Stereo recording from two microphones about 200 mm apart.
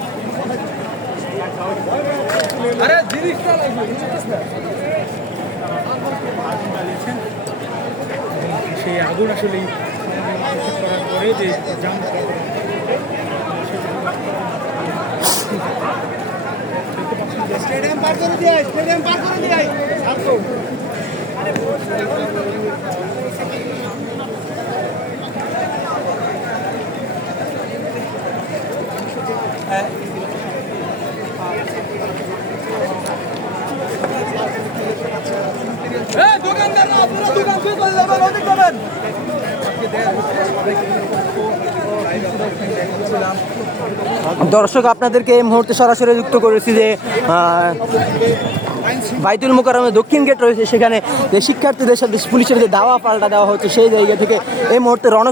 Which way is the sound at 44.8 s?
10° right (ahead or behind).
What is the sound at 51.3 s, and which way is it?
Speech, 20° right (ahead or behind).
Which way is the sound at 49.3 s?
5° right (ahead or behind).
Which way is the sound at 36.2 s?
55° left (ahead or behind).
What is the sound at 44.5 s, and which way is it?
Speech, 5° left (ahead or behind).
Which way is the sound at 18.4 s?
35° right (ahead or behind).